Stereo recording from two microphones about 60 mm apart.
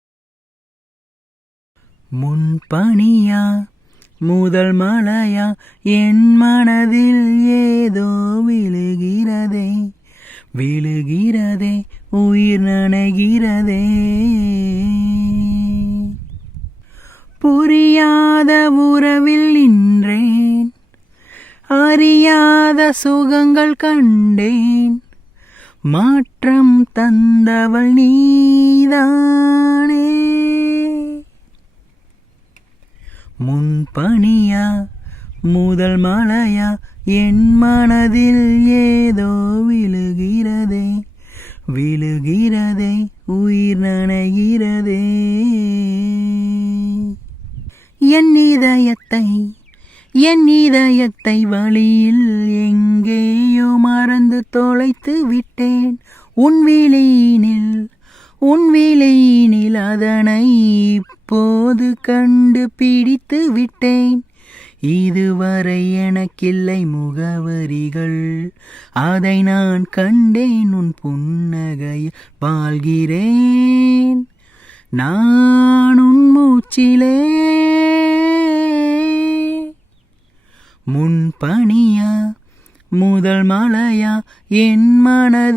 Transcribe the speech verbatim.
முன்பனியா முதல் மழையா என் மனதில் ஏதோ விழுகிறதே விழுகிறதே உயிர் நனைகிறதே. புரியாத உறவில் நின்றேன், அறியாத சுகங்கள் கண்டேன். மாற்றம் தந்தவள் நீதானே. முன்பனியா முதல் மழையா என் மனதில் ஏதோ விழுகிறதே விழுகிறதே உயிர் நனைகிறதே. என் இதயத்தை என் இதயத்தை வழியில் எங்கேயோ மறந்து தொலைத்து விட்டேன். உன் விழியினில் உன் விழியினில் அதனை இப்போது கண்டு பிடித்து விட்டேன். இதுவரை எனக்கில்லை முகவரிகள், அதை நான் கண்டேன் உன் புன்னகையில் வாழ்கிறேன் நான் உன் மூச்சிலே. முன்பனியா முதல் மழையா என் மனதில்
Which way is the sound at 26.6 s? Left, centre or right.
Left.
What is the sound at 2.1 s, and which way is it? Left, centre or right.
Speech, left.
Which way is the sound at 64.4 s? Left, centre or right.
Left.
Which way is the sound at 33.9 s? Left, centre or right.
Left.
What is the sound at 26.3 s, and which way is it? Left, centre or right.
Speech, left.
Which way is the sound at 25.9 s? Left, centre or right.
Centre.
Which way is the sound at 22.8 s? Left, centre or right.
Centre.